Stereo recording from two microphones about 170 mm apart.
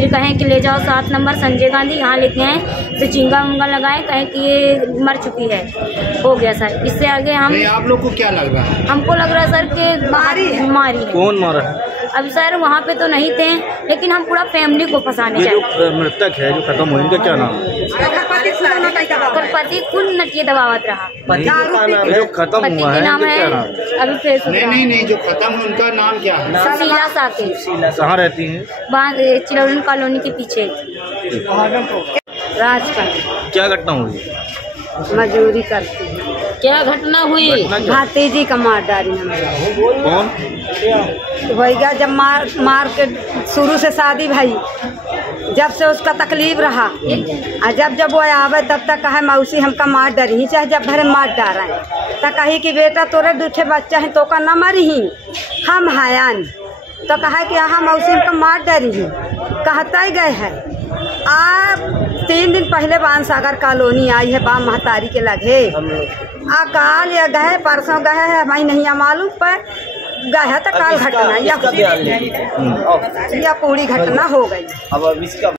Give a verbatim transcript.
कहें कि ले जाओ सात नंबर संजय गांधी, यहाँ लिखे हैं तो चिंगा मुंगा लगाए, कहें कि ये मर चुकी है, हो गया सर। इससे आगे हम आप लोग को क्या लग रहा है? हमको लग रहा है सर कि मारी है। मारी है। कौन मारा? अब सर वहाँ पे तो नहीं थे, लेकिन हम पूरा फैमिली को फंसाने चाहिए। मृतक है जो खत्म हुई, इनका क्या नाम है? पति खुद नटिया दबावत रहा। जो खत्म हुआ है नाम है अभी फेस नहीं नहीं नहीं जो खत्म है उनका नाम क्या है? सुशीला साकेत। कहाँ रहती है? वहाँ चिलौन कॉलोनी के पीछे राज का। क्या घटना हुई? मजदूरी करती है। क्या घटना हुई? भातीजी का मार डाली। कौन? भैया जब मार मार के शुरू से शादी भाई, जब से उसका तकलीफ रहा, और जब जब वो आवे तब तक कहे मौसी हमका मार डरी ही, चाहे जब भरे मार डारा है तो कही कि बेटा तोरे दूठे बच्चा है तो का न मरी ही, हम हयान तो कहा कि हाँ मौसी हमका मार डरी ही, कहता ही गए है। आ तीन दिन पहले बान सागर कॉलोनी आई है बाम महतारी के लगे, आ काल या गए परसों गए है, हमारी नहीं मालूम पर गए तो काल घटना या, या पूरी घटना हो गई। अब इसका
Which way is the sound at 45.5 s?
10° right (ahead or behind).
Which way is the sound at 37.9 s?
10° right (ahead or behind).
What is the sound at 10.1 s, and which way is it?
A woman's voice, 10° left (ahead or behind).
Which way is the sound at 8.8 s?
10° right (ahead or behind).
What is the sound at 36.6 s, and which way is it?
A man's voice, 30° left (ahead or behind).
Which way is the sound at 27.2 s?
10° right (ahead or behind).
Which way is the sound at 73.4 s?
20° right (ahead or behind).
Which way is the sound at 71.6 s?
25° right (ahead or behind).